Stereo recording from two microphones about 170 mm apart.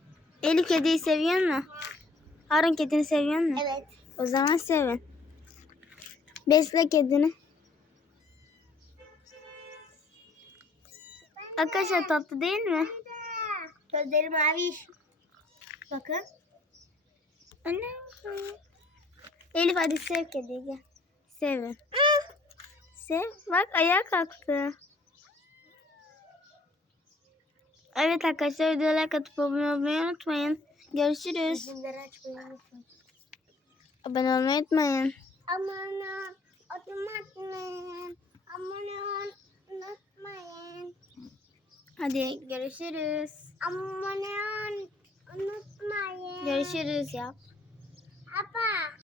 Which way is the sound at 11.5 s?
Centre (ahead or behind).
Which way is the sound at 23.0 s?
15° left (ahead or behind).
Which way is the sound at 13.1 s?
45° right (ahead or behind).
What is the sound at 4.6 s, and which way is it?
Speech, 15° left (ahead or behind).